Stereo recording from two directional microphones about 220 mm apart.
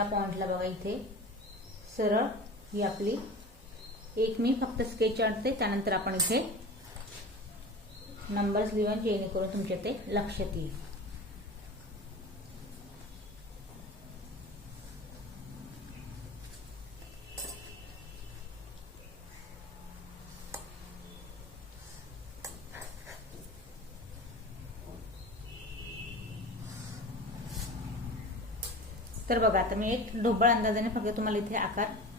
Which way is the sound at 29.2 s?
40° right (ahead or behind).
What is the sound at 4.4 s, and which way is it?
A woman's voice, 45° right (ahead or behind).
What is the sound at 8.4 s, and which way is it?
A woman's voice, 45° right (ahead or behind).